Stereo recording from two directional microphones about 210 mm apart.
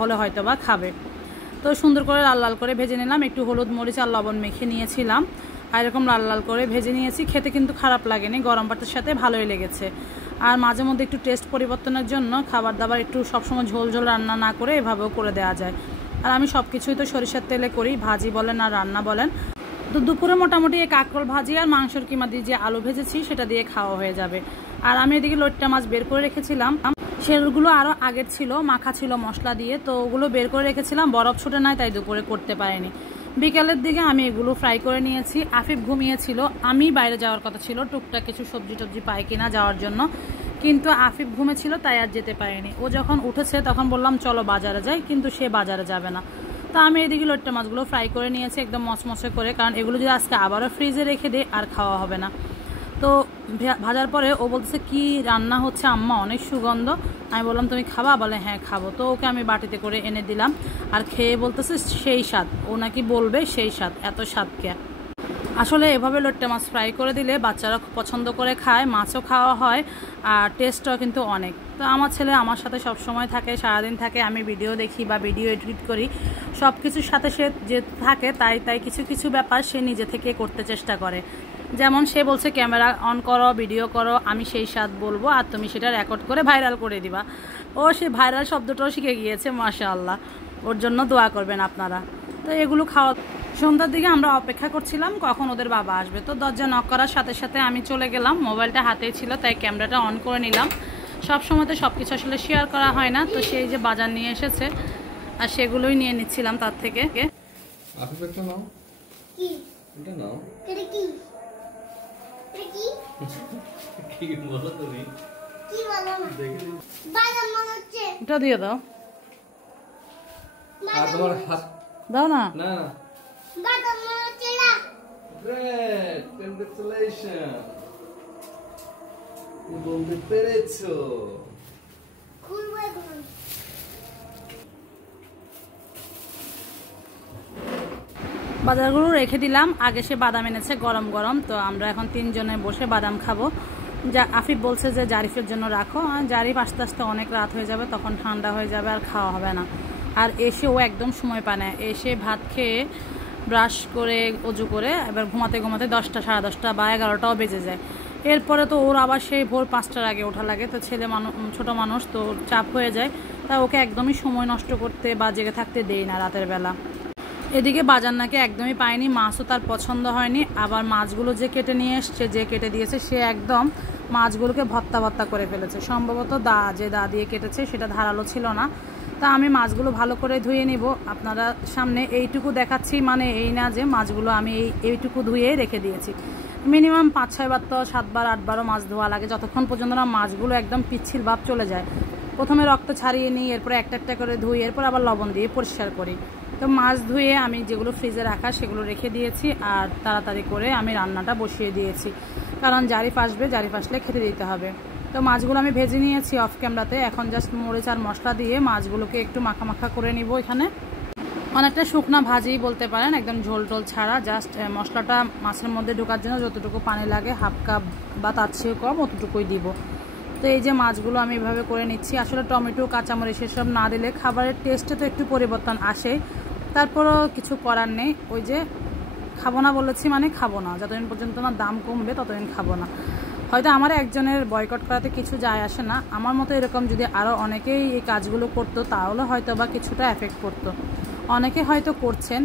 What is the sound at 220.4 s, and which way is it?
Speech, 15° left (ahead or behind).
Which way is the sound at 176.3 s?
15° left (ahead or behind).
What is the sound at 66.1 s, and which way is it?
Speech, 10° left (ahead or behind).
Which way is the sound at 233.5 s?
15° left (ahead or behind).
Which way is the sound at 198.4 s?
10° left (ahead or behind).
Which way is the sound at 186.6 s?
10° left (ahead or behind).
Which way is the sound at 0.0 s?
10° left (ahead or behind).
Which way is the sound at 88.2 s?
10° left (ahead or behind).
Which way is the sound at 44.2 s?
15° left (ahead or behind).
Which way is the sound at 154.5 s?
5° left (ahead or behind).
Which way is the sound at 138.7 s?
10° left (ahead or behind).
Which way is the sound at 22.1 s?
15° left (ahead or behind).